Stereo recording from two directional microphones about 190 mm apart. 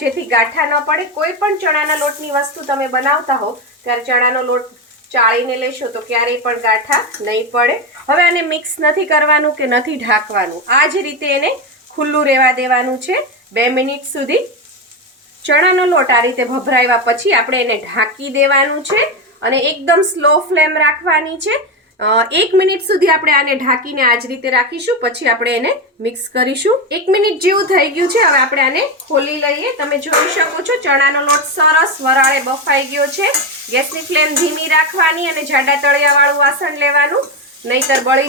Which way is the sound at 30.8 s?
75° right (ahead or behind).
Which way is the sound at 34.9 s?
70° right (ahead or behind).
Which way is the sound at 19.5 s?
75° right (ahead or behind).